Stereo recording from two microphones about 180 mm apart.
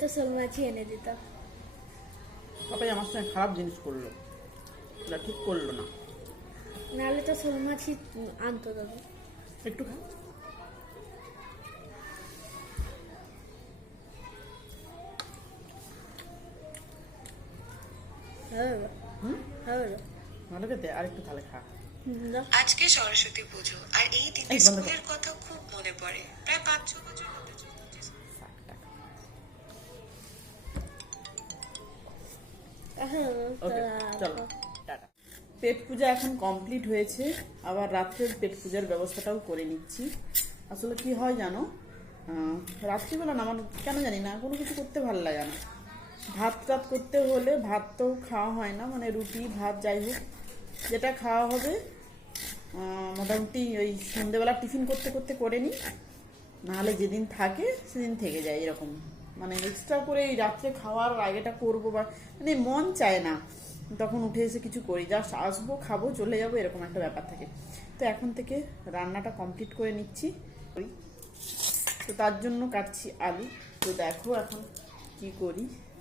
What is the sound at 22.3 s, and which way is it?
A woman's voice, 75° right (ahead or behind).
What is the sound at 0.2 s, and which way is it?
A woman's voice, 55° right (ahead or behind).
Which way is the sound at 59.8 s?
10° right (ahead or behind).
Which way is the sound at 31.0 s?
85° right.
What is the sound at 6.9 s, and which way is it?
A woman's voice, 60° right (ahead or behind).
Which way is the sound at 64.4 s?
Centre (ahead or behind).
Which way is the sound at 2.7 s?
5° right (ahead or behind).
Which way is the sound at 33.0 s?
60° right (ahead or behind).